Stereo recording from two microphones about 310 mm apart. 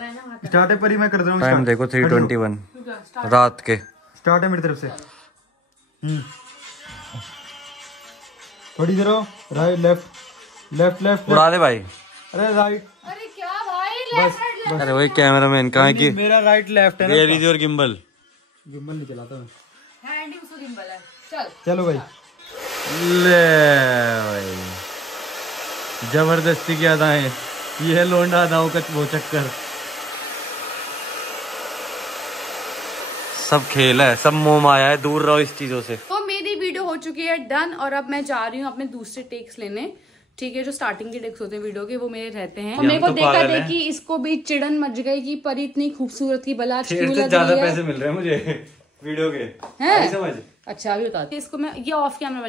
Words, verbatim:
Start है परी, मैं कर रहा हूँ। टाइम देखो थ्री ट्वेंटी वन रात के। स्टार्ट है मेरी तरफ से। थोड़ी there right left left left उड़ा दे भाई। अरे राइट, अरे क्या भाई बस, बस। अरे वही कैमरा मैन कहाँ है कि मेरा राइट लेफ्ट है ना। Where is your gimbal? Gimbal नहीं चलाता मैं, हैंड ही उसको गिम्बल है। चल चलो भाई, ले भाई जबरदस्ती की अदाएं, ये लोंडा अदाओं का वो चक्कर। सब खेल है, सब मोह माया है, दूर रहो इस चीजों से। तो मेरी वीडियो हो चुकी है डन और अब मैं जा रही हूँ अपने दूसरे टेक्स लेने। ठीक है, जो स्टार्टिंग के टेक्स होते हैं वीडियो के वो मेरे रहते हैं। मेरे को तो देखा देखी इसको भी चिड़न मच गई कि परी इतनी खूबसूरत की बला ज्यादा पैसे मिल रहे हैं मुझे वीडियो के, हैं समझ। अच्छा अभी बता, इसको मैं ये ऑफ कैमरा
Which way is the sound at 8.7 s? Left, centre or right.
Centre.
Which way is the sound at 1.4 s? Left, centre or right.
Centre.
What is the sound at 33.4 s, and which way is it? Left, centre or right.
Speech, centre.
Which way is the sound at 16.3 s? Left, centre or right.
Left.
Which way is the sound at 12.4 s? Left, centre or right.
Left.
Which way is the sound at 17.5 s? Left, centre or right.
Left.